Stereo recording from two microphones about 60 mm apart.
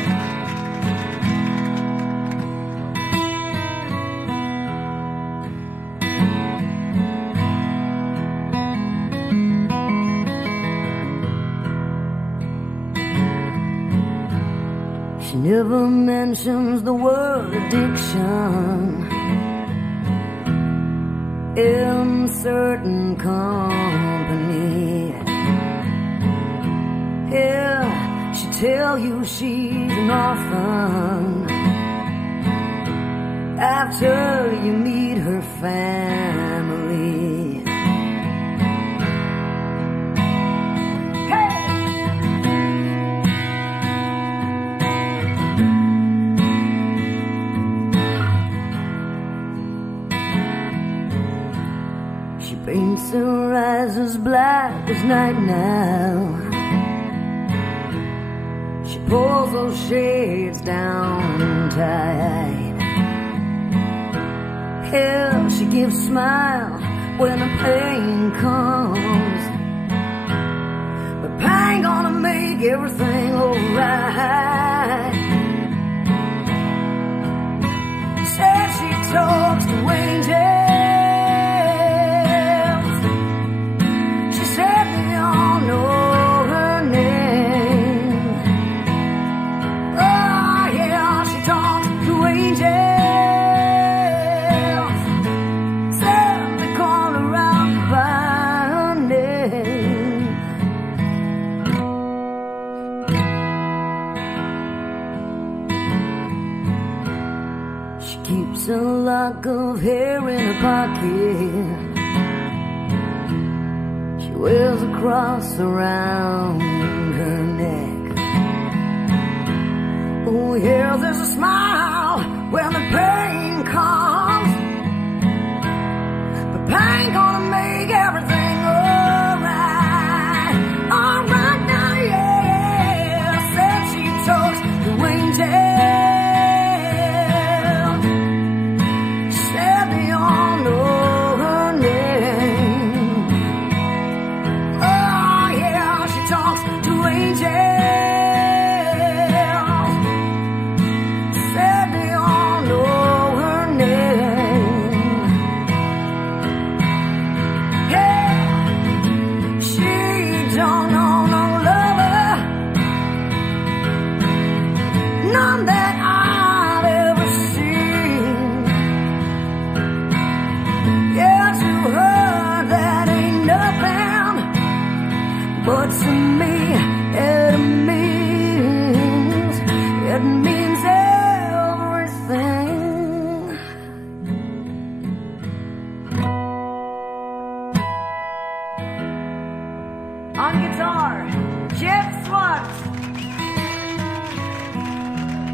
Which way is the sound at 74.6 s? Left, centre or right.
Centre.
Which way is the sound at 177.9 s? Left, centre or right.
Centre.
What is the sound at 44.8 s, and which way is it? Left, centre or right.
Music, right.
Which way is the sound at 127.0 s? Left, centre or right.
Centre.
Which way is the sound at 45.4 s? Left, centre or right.
Centre.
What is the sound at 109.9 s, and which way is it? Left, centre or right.
Music, right.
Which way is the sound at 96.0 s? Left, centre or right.
Centre.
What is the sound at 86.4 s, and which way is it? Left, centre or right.
Music, right.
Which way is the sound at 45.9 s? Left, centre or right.
Right.